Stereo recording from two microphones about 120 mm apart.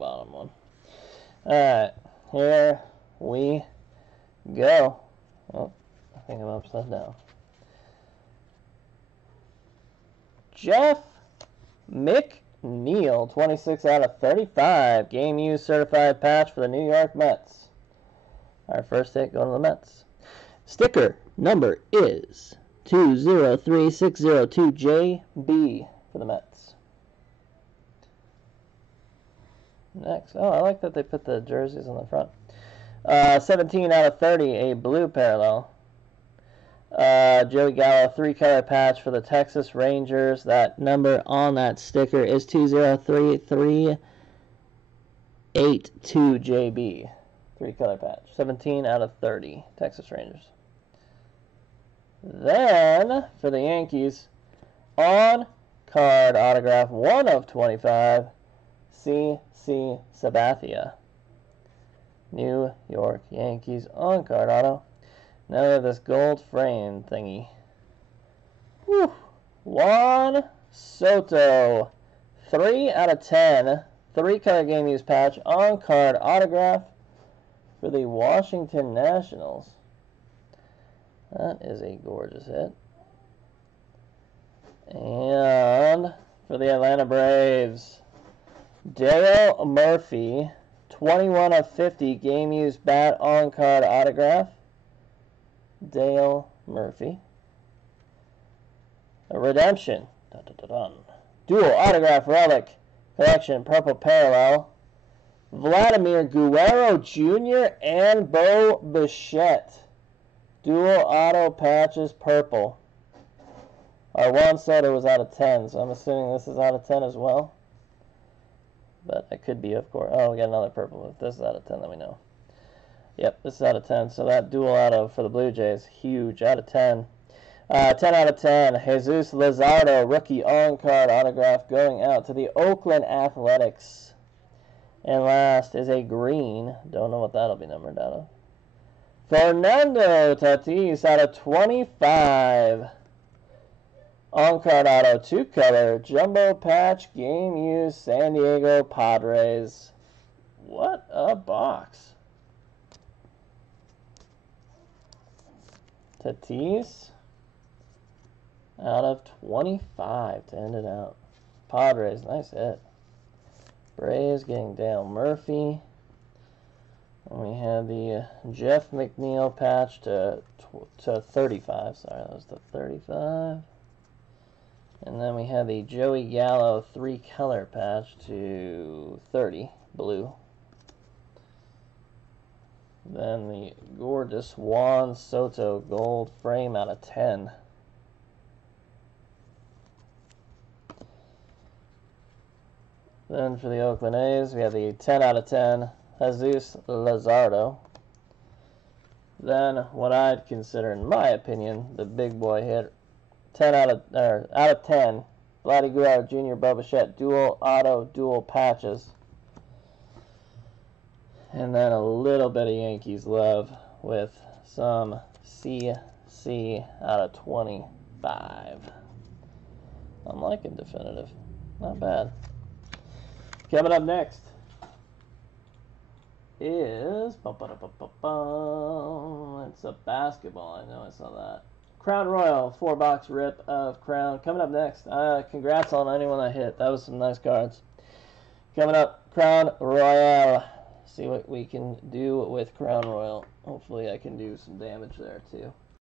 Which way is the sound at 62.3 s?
5° left (ahead or behind).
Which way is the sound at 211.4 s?
Centre (ahead or behind).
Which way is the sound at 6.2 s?
Centre (ahead or behind).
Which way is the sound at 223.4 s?
25° right (ahead or behind).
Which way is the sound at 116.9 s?
5° left (ahead or behind).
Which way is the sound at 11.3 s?
25° left (ahead or behind).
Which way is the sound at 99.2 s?
Centre (ahead or behind).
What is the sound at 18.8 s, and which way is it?
Speech, 5° left (ahead or behind).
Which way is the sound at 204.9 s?
20° left (ahead or behind).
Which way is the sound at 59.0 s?
25° left (ahead or behind).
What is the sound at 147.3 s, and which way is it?
Speech, 25° left (ahead or behind).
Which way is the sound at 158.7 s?
5° left (ahead or behind).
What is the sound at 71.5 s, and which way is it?
A man's voice, 5° right (ahead or behind).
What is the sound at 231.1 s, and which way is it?
Speech, 30° left (ahead or behind).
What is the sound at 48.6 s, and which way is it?
Speech, 5° left (ahead or behind).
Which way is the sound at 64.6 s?
Centre (ahead or behind).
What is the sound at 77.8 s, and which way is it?
Speech, 20° left (ahead or behind).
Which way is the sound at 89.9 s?
Centre (ahead or behind).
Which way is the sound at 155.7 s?
5° left (ahead or behind).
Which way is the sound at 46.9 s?
65° left (ahead or behind).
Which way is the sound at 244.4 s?
25° left (ahead or behind).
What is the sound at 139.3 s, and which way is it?
Speech, centre (ahead or behind).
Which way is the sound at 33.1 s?
25° left (ahead or behind).